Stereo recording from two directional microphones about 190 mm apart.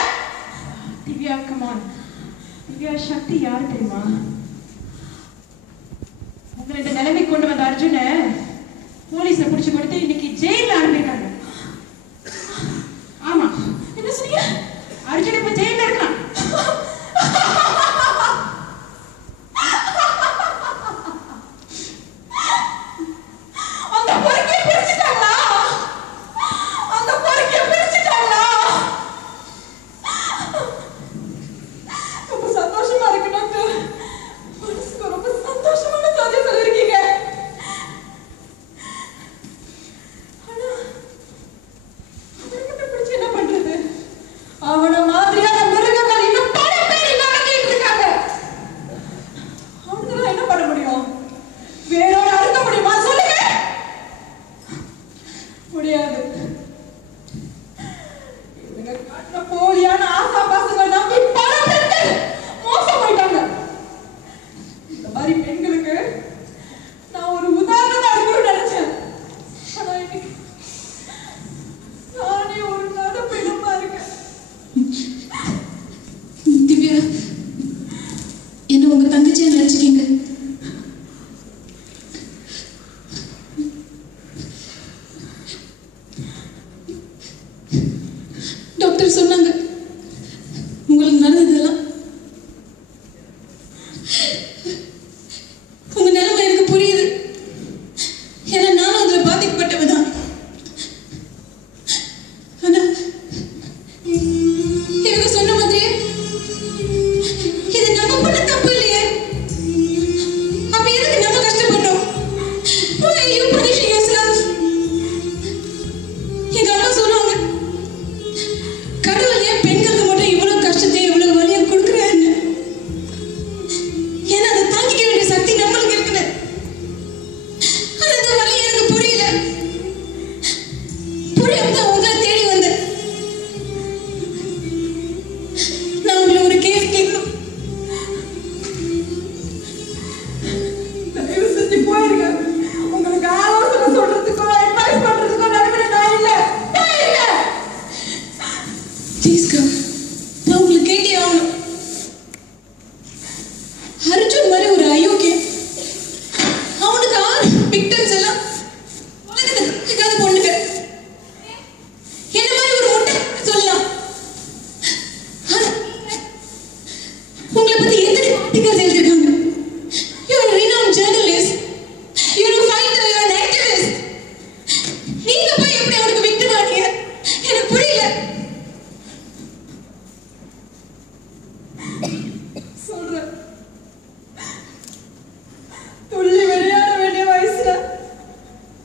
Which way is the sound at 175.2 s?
25° left (ahead or behind).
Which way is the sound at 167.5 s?
25° left (ahead or behind).